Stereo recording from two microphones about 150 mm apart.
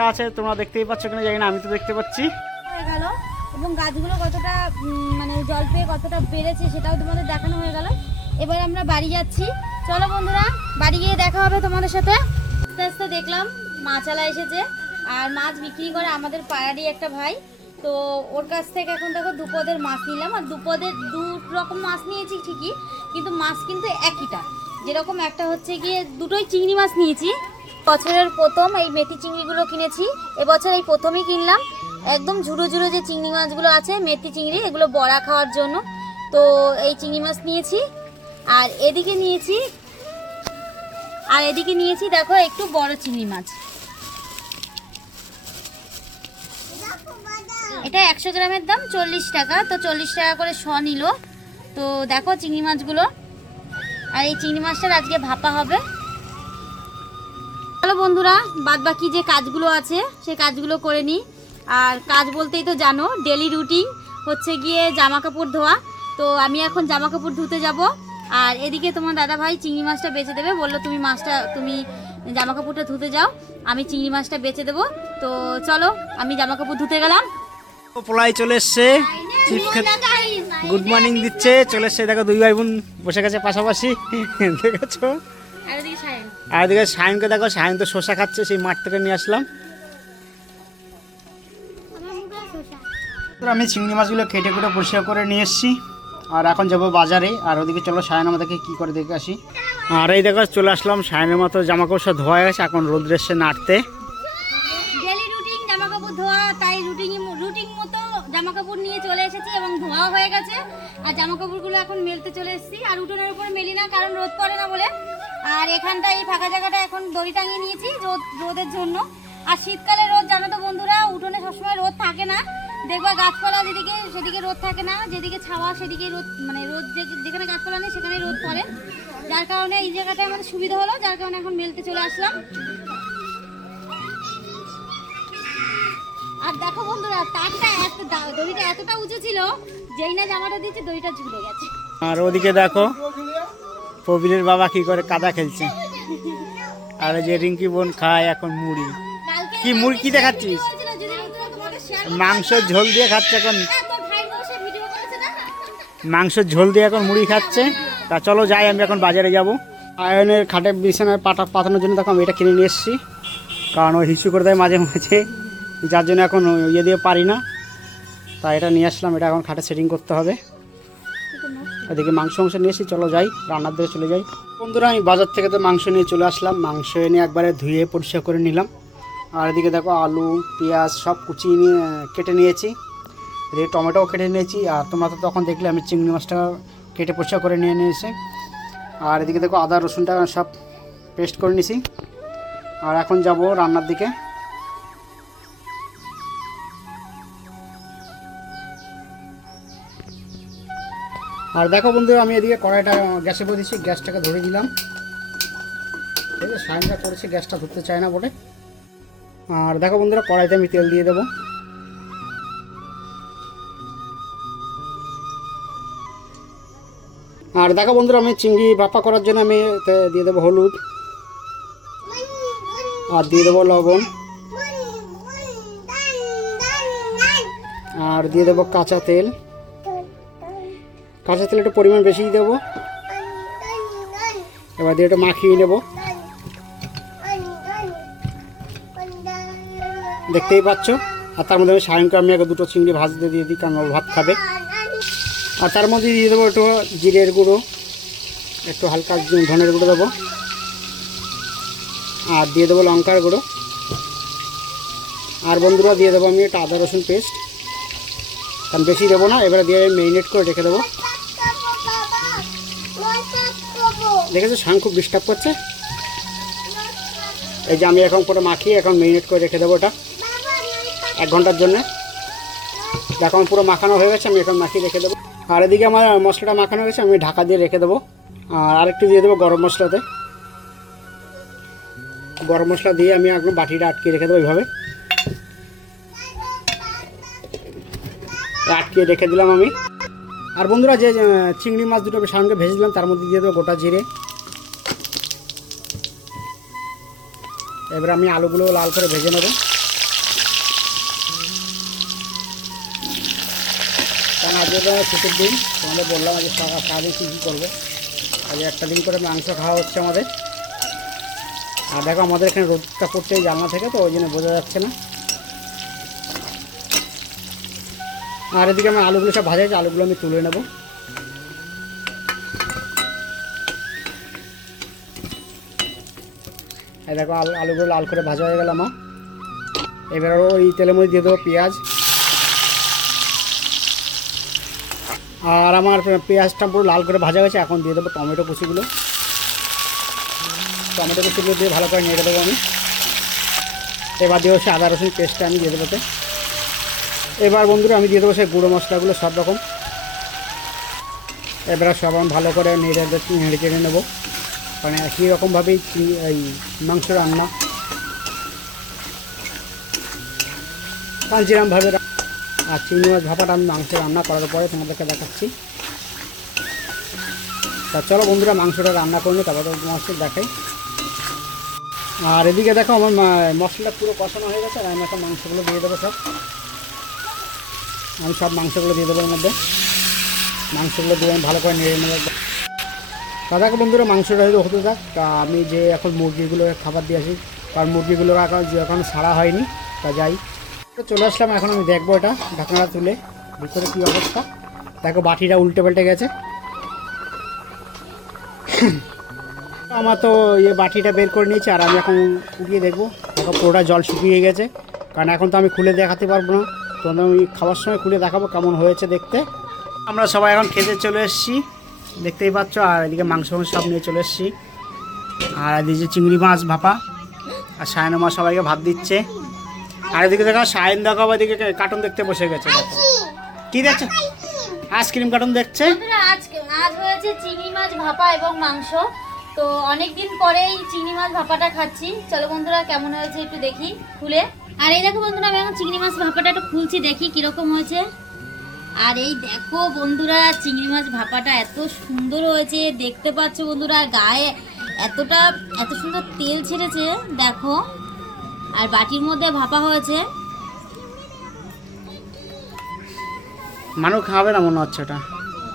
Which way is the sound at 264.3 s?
55° left (ahead or behind).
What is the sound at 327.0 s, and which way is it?
Speech, 65° left (ahead or behind).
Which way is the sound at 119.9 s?
15° right (ahead or behind).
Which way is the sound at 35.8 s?
Centre (ahead or behind).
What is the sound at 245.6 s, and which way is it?
Speech, 60° left (ahead or behind).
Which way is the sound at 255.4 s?
50° left (ahead or behind).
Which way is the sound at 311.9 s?
60° left (ahead or behind).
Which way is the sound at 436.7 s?
45° right (ahead or behind).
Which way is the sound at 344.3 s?
60° left (ahead or behind).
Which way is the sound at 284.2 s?
50° left (ahead or behind).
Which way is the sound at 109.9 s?
40° right (ahead or behind).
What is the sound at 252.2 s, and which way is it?
Speech, 55° left (ahead or behind).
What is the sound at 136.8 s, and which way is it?
Speech, centre (ahead or behind).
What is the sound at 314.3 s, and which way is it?
Speech, 60° left (ahead or behind).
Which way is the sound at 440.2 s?
45° right (ahead or behind).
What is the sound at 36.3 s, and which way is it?
Speech, 25° right (ahead or behind).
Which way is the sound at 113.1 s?
45° right (ahead or behind).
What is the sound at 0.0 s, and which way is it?
Speech, 10° right (ahead or behind).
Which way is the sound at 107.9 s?
40° right (ahead or behind).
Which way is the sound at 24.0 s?
Centre (ahead or behind).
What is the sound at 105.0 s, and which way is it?
Child singing, 45° right (ahead or behind).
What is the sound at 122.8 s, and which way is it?
Music, 15° right (ahead or behind).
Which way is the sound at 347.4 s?
60° left (ahead or behind).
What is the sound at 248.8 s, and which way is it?
Speech, 50° left (ahead or behind).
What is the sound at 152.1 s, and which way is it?
Speech, centre (ahead or behind).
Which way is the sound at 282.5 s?
65° left (ahead or behind).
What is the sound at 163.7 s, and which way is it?
A man's voice, 15° right (ahead or behind).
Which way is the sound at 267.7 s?
50° left (ahead or behind).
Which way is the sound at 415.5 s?
Centre (ahead or behind).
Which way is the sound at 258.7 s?
45° left (ahead or behind).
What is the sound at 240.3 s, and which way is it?
Speech, 50° left (ahead or behind).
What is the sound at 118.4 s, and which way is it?
Speech, 15° right (ahead or behind).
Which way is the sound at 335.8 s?
55° left (ahead or behind).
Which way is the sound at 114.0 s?
15° right (ahead or behind).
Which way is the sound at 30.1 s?
Centre (ahead or behind).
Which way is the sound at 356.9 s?
65° left (ahead or behind).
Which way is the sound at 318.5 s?
80° left.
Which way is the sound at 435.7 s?
5° right (ahead or behind).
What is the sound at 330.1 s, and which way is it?
Speech, 75° left (ahead or behind).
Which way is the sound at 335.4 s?
60° left (ahead or behind).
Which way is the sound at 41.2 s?
5° right (ahead or behind).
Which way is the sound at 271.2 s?
45° left (ahead or behind).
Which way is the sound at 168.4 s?
5° right (ahead or behind).